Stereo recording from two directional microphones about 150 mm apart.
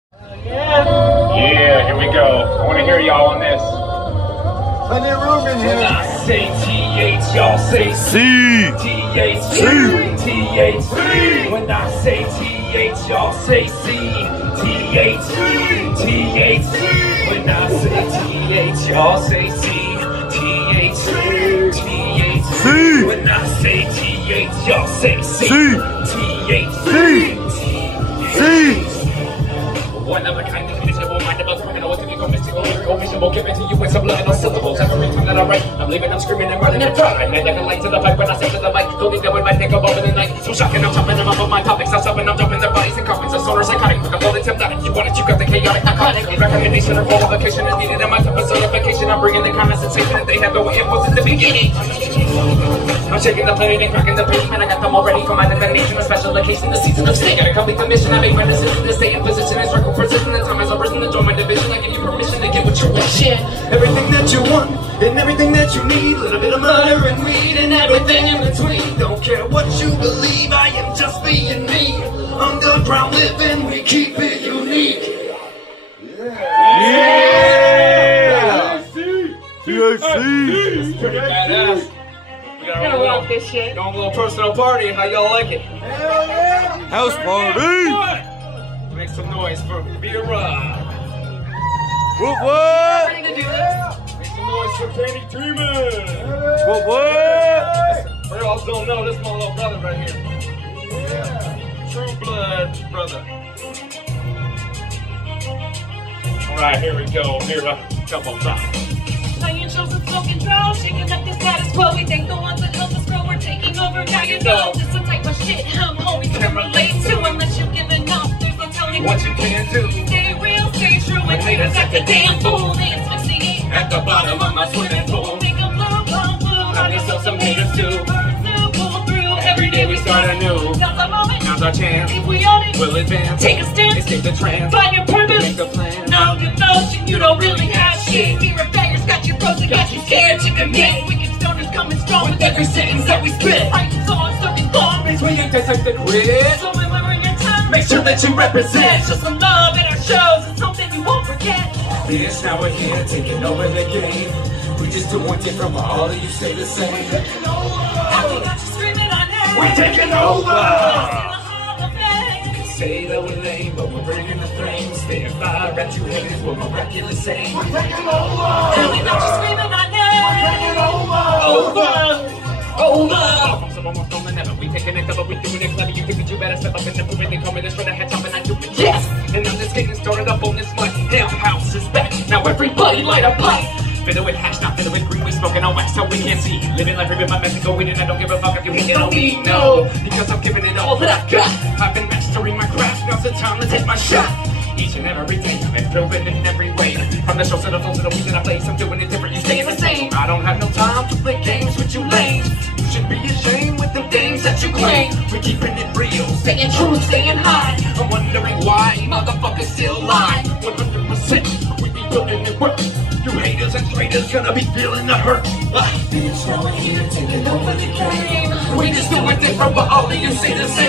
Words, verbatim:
Yeah, yeah, here we go. I want to hear y'all on this. Plenty of room in here. When I say T H, y'all say C. T H, C. T H, C. When I say T H, y'all say C. T H, C. T H, C. When I say T H, y'all say C. T H, C. T H, C. When I say T H, y'all say C. T H, C. C. One of a kind of invisible mind about criminal, typical mystical, lyrical, visible, given to you with some blood and no syllables. Every time that I write, I'm leaving, I'm screaming and running and trying. And then light to the pipe when I step to the mic. Don't think that with my dick above in the night. So shocking, I'm jumping them up on my topics. I'm stopping, I'm jumping their bodies and comments. I'm solar psychotic, I'm loaded hypnotic. You want it, you got the chaotic, narcotic. Recommendation or qualification is needed in my type of certification. I'm bringing the kind of sensation that they have no way it was in the beginning. I'm shaking the planet and cracking the pavement. I got them all ready for my definition. A special occasion, the season of stay. Gotta complete the mission. I make my decision to stay in position and circle precision. The time as I risen to join my division. I give you permission to get what you wish. Yeah, everything that you want and everything that you need. A little bit of murder and weed and everything in between. Don't care what you believe, I am just being me. Underground living, we keep it unique. Yeah! Yeah! T H C! Pretty badass. We got a little, this shit. Going a little personal party. How y'all like it? Hell yeah! House party! Make some noise for Vera. What what? Ready to do this? Make some noise for Penny Truman. What what? For y'all don't know, this is my little brother right here. Yeah. True blood brother. Alright, here we go, Vera. Come on top. Playing shows and smoking draws, shaking up the status quo. We think the ones that help us grow, we're taking over. Now you know this is the type of shit I'm always can relate to. Unless you've given up, there's no telling what you can do. Stay real, stay true, and haters act a damn fool. They asphyxiate at the bottom of my swimming pool. Make them blue, blue, blue. Have yourself some haters too. Burn through, pull through. Every day we start anew. Now's our moment, now's our chance. If we own it, we'll advance. Take a stand, escape the trance. Find your purpose, make the plan. No devotion, you don't really have shit. Fear of failures got you frozen, got you scared to commit. Wicked stoners coming strong with every sentence that we spit. Fighting swords, stuck in thorns. We ain't taste like the grit. So when we're in your time, make sure that you represent. Show some love at our shows, it's something we won't forget. This now we're here, taking over the game. We just do one different while all of you stay the same. We're taking over. Now we got you screaming our name. We're taking over. Say that we're lame, but we're bringing the flames. Staying fire at two headed with miraculous aim. We're taking over. And we got you screaming our name. We're taking over. Over. Over. From some almost on the never. We taking it clever, we doing it clever. You think that you better step up and improve it. They call me this for the head top and I do it. Yes. And I'm just getting started up on this mic. Damn house is back. Now everybody light a pipe. Fiddle with hash, not fiddle with green. We smoking on wax so we can't see. Living life, living my method, going in. I don't give a fuck if you hate it on me. No, because I'm giving it all that I've got. I've been mastering my craft. Now's the time to take my shot. Each and every day, I'm improving in every way. From the shows to the flows to the weeks that I place, I'm doing it different. You staying the same. I don't have no time to play games with you lames. You should be ashamed with the things that you claim. We're keeping it real, staying true, staying high. I'm wondering why motherfuckers still lie. one hundred percent, we be putting it work. You haters and traitors gonna be feeling the hurt. Bitch, now we're here taking over the game. We just do it different, but all of you say the same.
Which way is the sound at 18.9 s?
25° left (ahead or behind).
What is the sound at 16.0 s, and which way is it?
Music, 20° left (ahead or behind).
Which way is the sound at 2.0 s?
5° left (ahead or behind).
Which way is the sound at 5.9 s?
5° left (ahead or behind).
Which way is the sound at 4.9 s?
30° right (ahead or behind).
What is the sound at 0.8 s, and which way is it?
Music, 5° left (ahead or behind).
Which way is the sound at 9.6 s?
15° right (ahead or behind).